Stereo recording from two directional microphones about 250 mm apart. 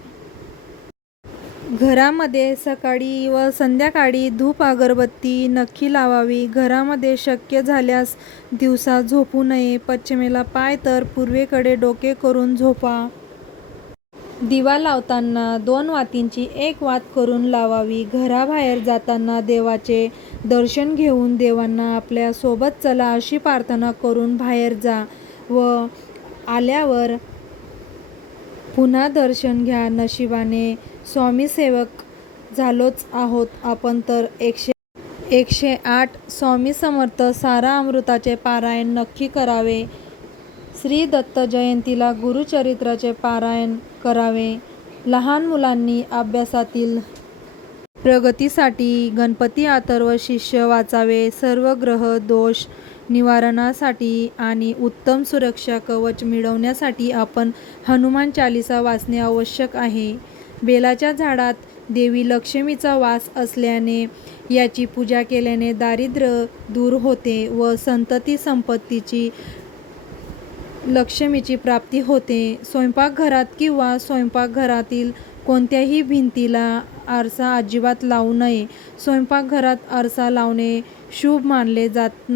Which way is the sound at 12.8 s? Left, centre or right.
Left.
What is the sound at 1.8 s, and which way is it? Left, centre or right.
Speech, left.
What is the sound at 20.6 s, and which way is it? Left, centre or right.
A woman's voice, left.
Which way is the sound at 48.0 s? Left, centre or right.
Left.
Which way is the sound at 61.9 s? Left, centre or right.
Left.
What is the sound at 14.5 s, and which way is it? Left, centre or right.
A woman's voice, left.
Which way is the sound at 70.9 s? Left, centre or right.
Left.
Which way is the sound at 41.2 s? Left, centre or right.
Centre.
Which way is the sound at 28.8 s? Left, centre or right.
Left.